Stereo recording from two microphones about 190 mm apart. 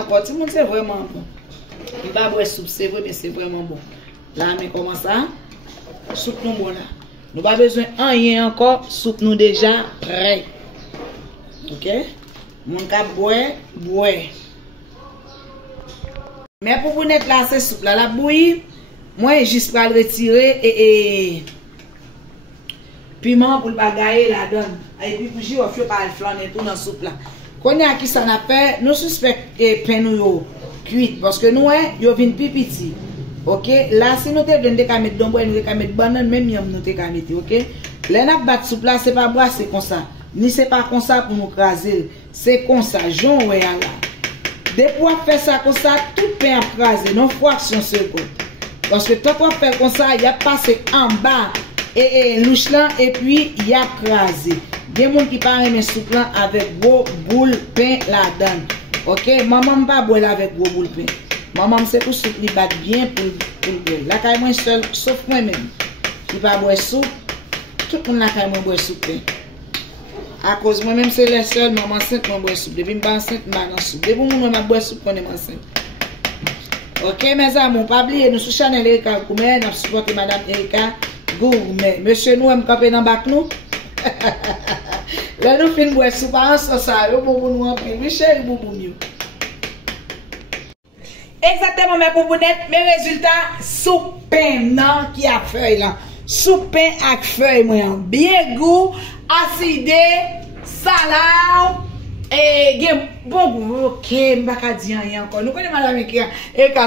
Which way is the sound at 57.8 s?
90° left.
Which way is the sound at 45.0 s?
90° left.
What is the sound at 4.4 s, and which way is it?
Speech, 50° left (ahead or behind).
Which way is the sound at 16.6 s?
75° left (ahead or behind).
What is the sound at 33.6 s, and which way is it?
Speech, 90° left.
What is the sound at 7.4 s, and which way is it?
A man's voice, 80° left.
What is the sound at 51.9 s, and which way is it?
Speech, 90° left.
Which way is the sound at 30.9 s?
90° left.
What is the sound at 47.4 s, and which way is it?
Speech, 90° left.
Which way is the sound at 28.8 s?
90° left.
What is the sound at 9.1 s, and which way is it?
Speech, 30° left (ahead or behind).